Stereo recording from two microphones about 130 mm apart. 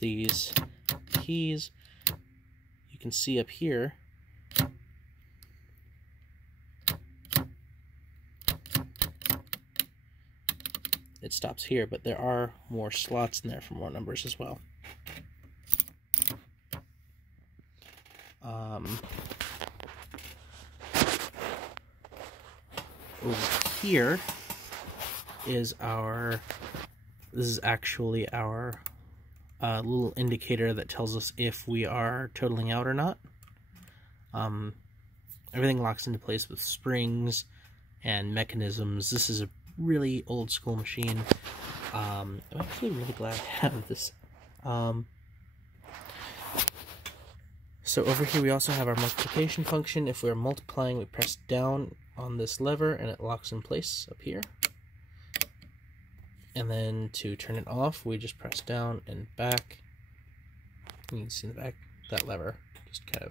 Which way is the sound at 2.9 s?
5° left (ahead or behind).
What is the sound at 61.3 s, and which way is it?
Speech, 5° left (ahead or behind).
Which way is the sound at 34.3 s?
15° right (ahead or behind).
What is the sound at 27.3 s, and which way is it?
Speech, 20° right (ahead or behind).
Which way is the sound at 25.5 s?
20° right (ahead or behind).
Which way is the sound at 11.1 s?
15° left (ahead or behind).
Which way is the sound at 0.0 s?
5° left (ahead or behind).